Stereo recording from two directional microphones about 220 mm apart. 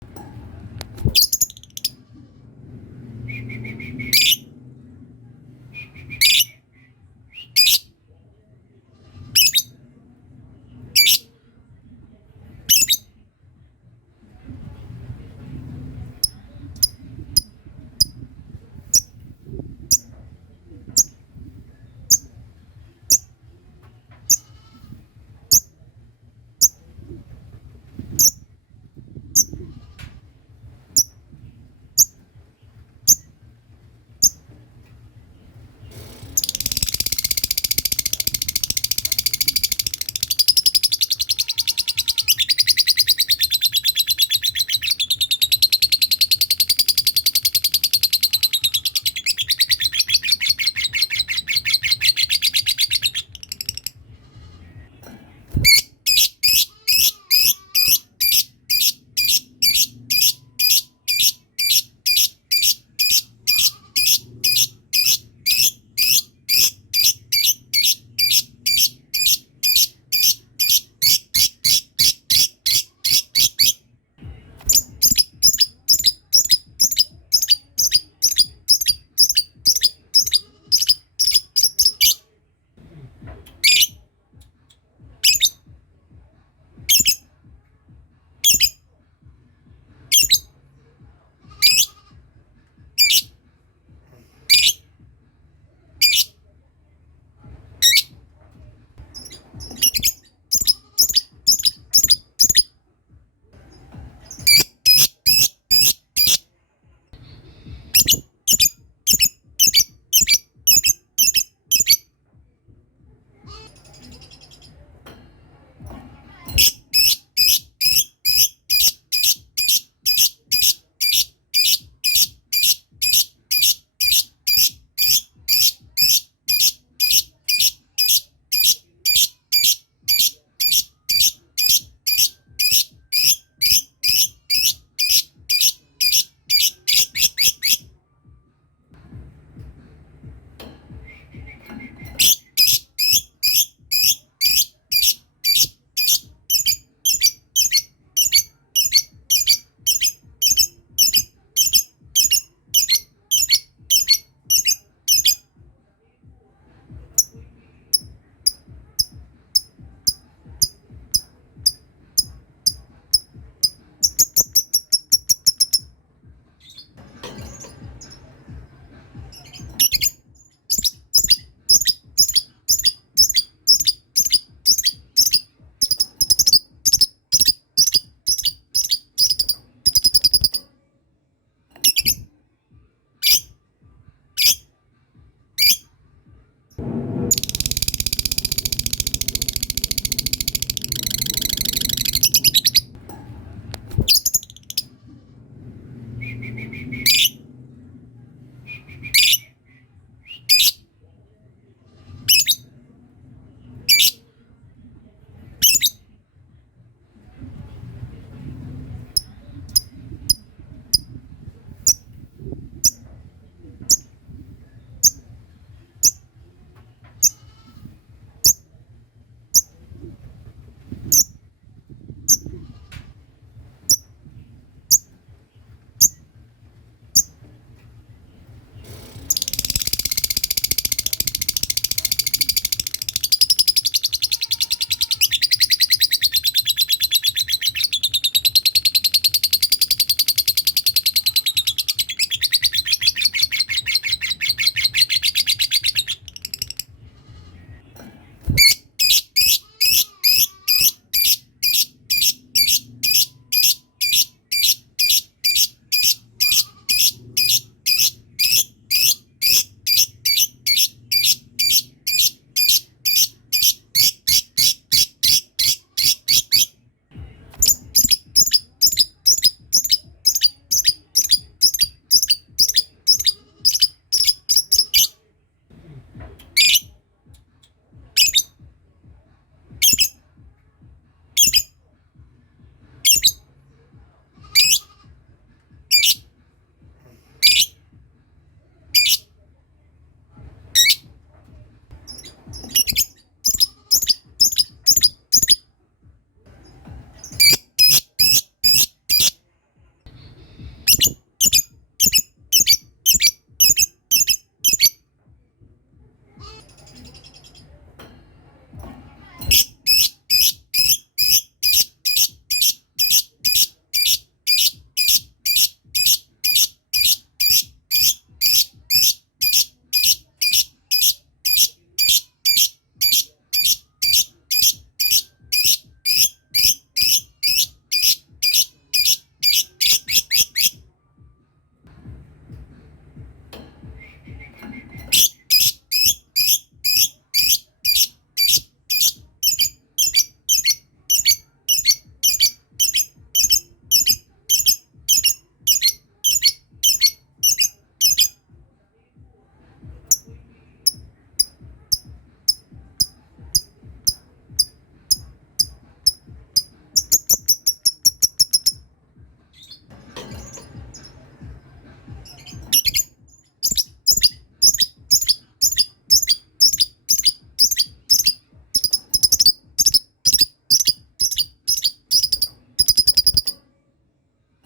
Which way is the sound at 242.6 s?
10° right (ahead or behind).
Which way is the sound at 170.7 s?
5° right (ahead or behind).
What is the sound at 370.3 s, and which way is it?
Bird, 15° right (ahead or behind).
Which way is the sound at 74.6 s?
5° left (ahead or behind).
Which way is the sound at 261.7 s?
15° right (ahead or behind).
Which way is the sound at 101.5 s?
5° left (ahead or behind).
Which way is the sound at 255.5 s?
10° right (ahead or behind).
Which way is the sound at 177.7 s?
20° right (ahead or behind).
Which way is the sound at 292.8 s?
25° right (ahead or behind).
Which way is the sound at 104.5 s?
Centre (ahead or behind).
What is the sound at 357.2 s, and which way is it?
Bird, 5° left (ahead or behind).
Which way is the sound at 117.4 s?
10° right (ahead or behind).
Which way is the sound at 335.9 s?
10° right (ahead or behind).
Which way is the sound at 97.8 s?
Centre (ahead or behind).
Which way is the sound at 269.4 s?
5° right (ahead or behind).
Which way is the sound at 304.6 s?
20° right (ahead or behind).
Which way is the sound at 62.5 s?
10° right (ahead or behind).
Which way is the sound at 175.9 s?
20° right (ahead or behind).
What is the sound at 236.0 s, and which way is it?
Bird, 5° right (ahead or behind).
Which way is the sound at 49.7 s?
10° right (ahead or behind).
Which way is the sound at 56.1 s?
5° left (ahead or behind).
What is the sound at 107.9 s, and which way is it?
Squeak, centre (ahead or behind).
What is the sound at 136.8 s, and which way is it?
Bird, 5° left (ahead or behind).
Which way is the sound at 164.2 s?
Centre (ahead or behind).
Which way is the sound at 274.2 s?
5° left (ahead or behind).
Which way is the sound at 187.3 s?
30° right (ahead or behind).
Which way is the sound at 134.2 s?
5° right (ahead or behind).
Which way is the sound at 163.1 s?
20° right (ahead or behind).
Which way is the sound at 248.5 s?
Centre (ahead or behind).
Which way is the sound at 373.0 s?
5° right (ahead or behind).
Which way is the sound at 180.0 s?
5° right (ahead or behind).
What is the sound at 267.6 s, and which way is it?
Bird, 5° left (ahead or behind).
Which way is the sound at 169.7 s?
25° right (ahead or behind).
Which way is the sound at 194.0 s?
5° right (ahead or behind).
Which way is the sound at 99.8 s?
25° right (ahead or behind).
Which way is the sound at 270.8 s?
5° right (ahead or behind).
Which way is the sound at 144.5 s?
10° right (ahead or behind).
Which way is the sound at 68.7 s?
15° right (ahead or behind).